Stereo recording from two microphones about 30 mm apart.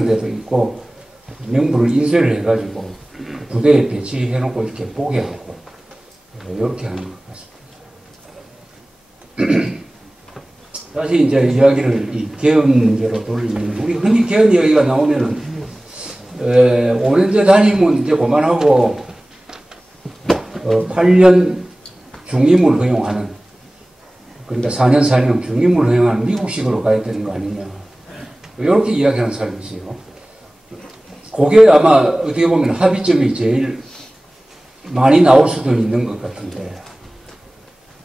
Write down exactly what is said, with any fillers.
데도 있고 명부를 인쇄를 해가지고 부대에 배치해놓고 이렇게 보게 하고 이렇게 하는 것 같습니다. 다시 이제 이야기를 이 개헌 문제로 돌리면, 우리 흔히 개헌 이야기가 나오면은 에, 오 년제 단임은 이제 그만하고 어, 팔 년 중임을 허용하는, 그러니까 사 년 사 년 중임을 허용하는 미국식으로 가야 되는 거 아니냐, 이렇게 이야기하는 사람이 있어요. 그게 아마 어떻게 보면 합의점이 제일 많이 나올 수도 있는 것 같은데,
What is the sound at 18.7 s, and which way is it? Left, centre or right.
A man's voice, centre.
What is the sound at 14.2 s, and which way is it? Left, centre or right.
A man's voice, right.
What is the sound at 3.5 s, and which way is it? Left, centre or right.
A man's voice, right.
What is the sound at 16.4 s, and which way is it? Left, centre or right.
A man's voice, right.